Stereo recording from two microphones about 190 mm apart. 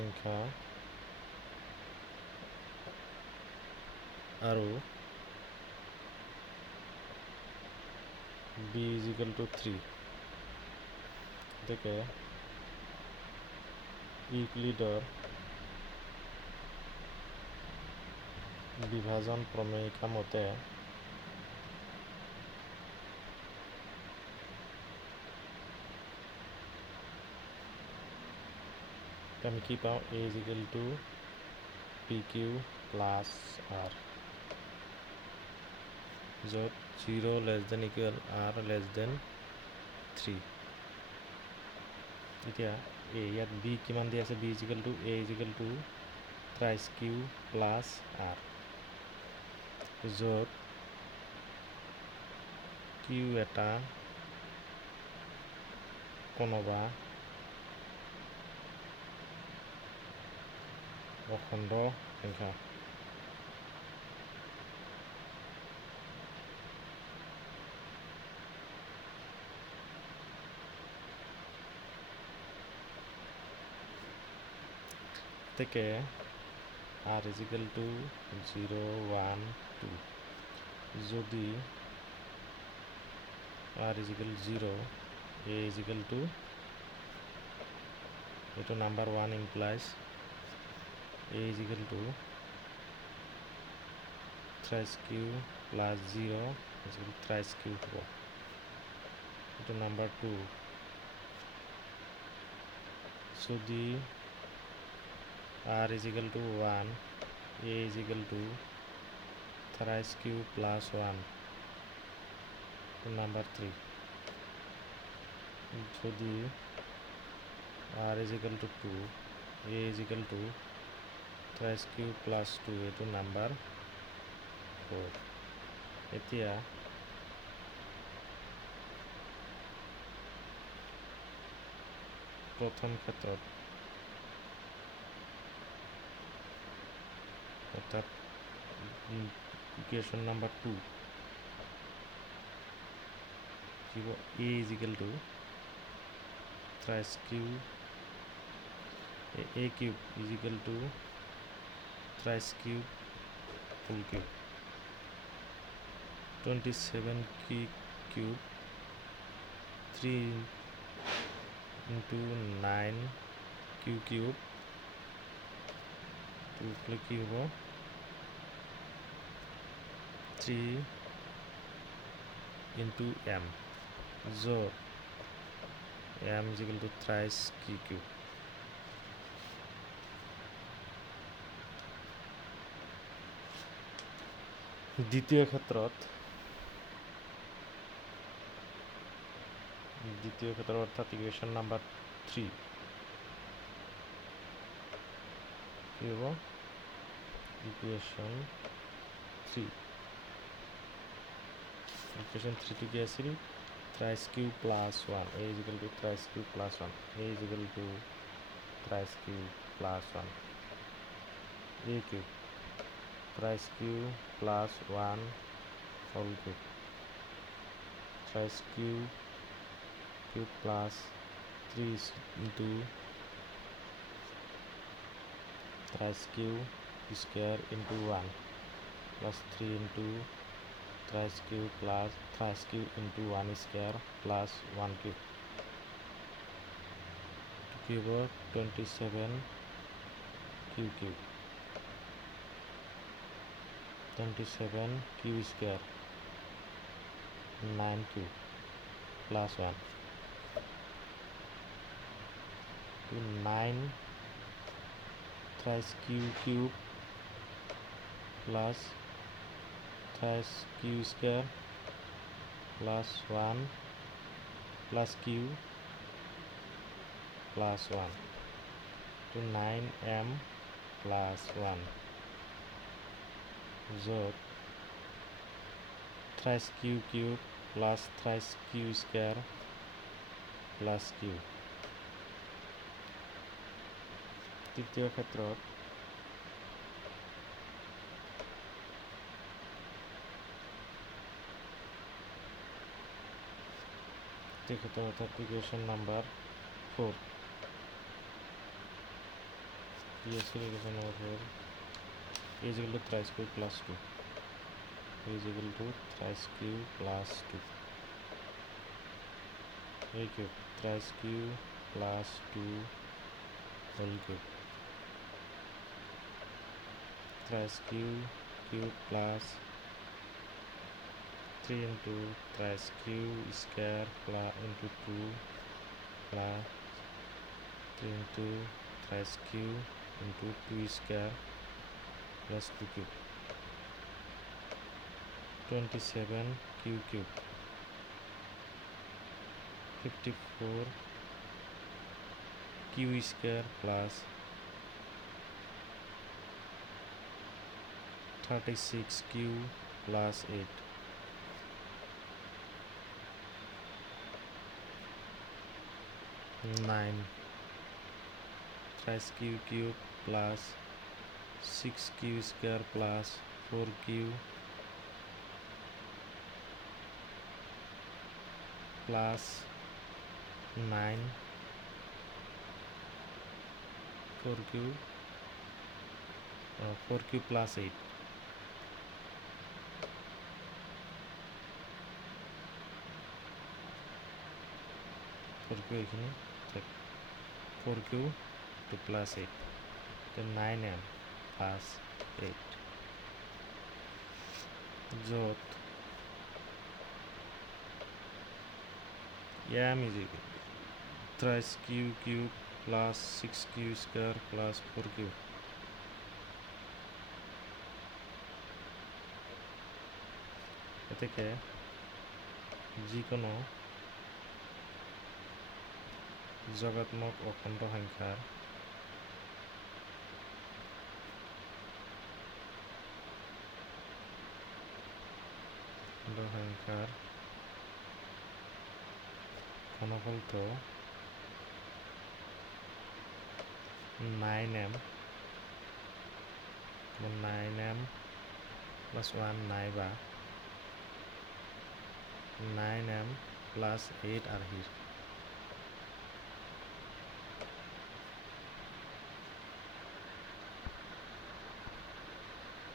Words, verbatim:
সংখ্যা আরও b is equal to three থেকে ইউক্লিডের বিভাজন প্রমেয়িকা মতে আমি কি পাও a is equal to pq plus r যত zero less than equal r less than three এতিয়া a ইয়াত b কিমান দি আছে b is equal to a is equal to thrice q plus r যত q এটা কোনোবা অখণ্ড সংখ্যা থেকে r is equal to zero one two যদি r is equal to zero a is equal to এটা number one implies a is equal to thrice q plus zero is equal to thrice q four এটা number two যদি r is equal to one a is equal to thrice q plus one number three যদি r is equal to two a is equal to thrice q plus two eto number four etia প্রথম ক্ষেত্ৰত অর্থাৎ equation number two a is equal to thrice q a cube is equal to thrice cube full cube twenty-seven cube three into nine q cube two plus cube three into m so m is equal to thrice q cube দ্বিতীয় ক্ষেত্ৰত দ্বিতীয় ক্ষেত্ৰত অর্থাৎ equation number three কি হব equation three equation three two কি আছিল thrice q plus one a is equal to thrice q plus one a is equal to thrice q plus one a cube thrice q plus one whole cube thrice q cube plus three into thrice q square into one plus three into thrice q plus thrice q into one square plus one cube to give twenty-seven q cube twenty-seven q square nine q plus one to nine thrice q cube plus thrice q square plus one plus q plus one to nine m plus one যোগ thrice q cube plus thrice q square plus q তৃতীয় ক্ষেত্ৰত তৃতীয় ক্ষেত্ৰত অর্থাৎ equation number four yes equation number four is equal to thrice q plus two is equal to thrice q plus two a cube thrice q plus two whole cube thrice q cube plus three into thrice q square plus into two plus three into thrice q into two square plus two cube twenty-seven q cube fifty-four q square plus thirty-six q plus eight nine thrice q cube plus six q square plus four q plus nine four q uh, four q plus eight four q এখানে four q to plus eight then nine m plus eight যোগ m is equal to thrice q cube plus six q square plus four q এ থেকে যে কোনো যোগাত্মক অখণ্ড সংখ্যার সংখ্যার ঘনফল তো nine m nine m plus one নাইবা nine m plus eight are here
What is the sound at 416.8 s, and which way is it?
Speech, 50° right (ahead or behind).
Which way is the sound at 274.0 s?
30° right (ahead or behind).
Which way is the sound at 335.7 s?
45° right (ahead or behind).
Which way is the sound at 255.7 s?
35° right (ahead or behind).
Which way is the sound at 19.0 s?
25° right (ahead or behind).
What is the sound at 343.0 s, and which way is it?
Speech, 45° right (ahead or behind).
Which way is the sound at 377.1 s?
55° right (ahead or behind).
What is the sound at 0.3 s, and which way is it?
Speech, 35° right (ahead or behind).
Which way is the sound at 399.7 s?
55° right (ahead or behind).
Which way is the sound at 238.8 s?
30° right (ahead or behind).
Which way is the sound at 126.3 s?
45° right (ahead or behind).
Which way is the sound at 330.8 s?
45° right (ahead or behind).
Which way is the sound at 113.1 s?
45° right (ahead or behind).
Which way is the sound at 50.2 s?
50° right (ahead or behind).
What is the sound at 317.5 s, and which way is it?
Speech, 45° right (ahead or behind).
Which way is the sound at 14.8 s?
30° right (ahead or behind).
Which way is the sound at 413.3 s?
45° right (ahead or behind).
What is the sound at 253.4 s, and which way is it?
Speech, 30° right (ahead or behind).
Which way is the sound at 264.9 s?
30° right (ahead or behind).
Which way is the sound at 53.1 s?
55° right (ahead or behind).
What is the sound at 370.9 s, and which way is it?
Speech, 55° right (ahead or behind).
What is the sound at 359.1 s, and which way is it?
Speech, 55° right (ahead or behind).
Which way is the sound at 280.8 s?
30° right (ahead or behind).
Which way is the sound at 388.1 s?
55° right (ahead or behind).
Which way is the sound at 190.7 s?
5° right (ahead or behind).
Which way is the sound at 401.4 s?
50° right (ahead or behind).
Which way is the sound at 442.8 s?
55° right (ahead or behind).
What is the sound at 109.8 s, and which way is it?
Speech, 40° right (ahead or behind).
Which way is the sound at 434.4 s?
50° right (ahead or behind).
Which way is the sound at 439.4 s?
55° right (ahead or behind).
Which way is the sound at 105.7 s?
50° right (ahead or behind).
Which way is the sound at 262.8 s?
30° right (ahead or behind).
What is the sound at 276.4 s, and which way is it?
Speech, 35° right (ahead or behind).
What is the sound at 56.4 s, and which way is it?
Speech, 40° right (ahead or behind).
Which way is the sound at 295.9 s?
35° right (ahead or behind).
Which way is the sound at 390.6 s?
50° right (ahead or behind).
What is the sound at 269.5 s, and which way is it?
Speech, 35° right (ahead or behind).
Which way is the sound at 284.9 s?
25° right (ahead or behind).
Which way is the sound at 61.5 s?
45° right (ahead or behind).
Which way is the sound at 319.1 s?
45° right (ahead or behind).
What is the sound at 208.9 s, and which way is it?
Speech, 20° right (ahead or behind).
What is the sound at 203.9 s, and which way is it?
Speech, 35° right (ahead or behind).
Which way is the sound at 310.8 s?
35° right (ahead or behind).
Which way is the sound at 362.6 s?
50° right (ahead or behind).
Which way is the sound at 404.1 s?
55° right (ahead or behind).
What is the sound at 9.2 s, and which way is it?
Speech, 30° right (ahead or behind).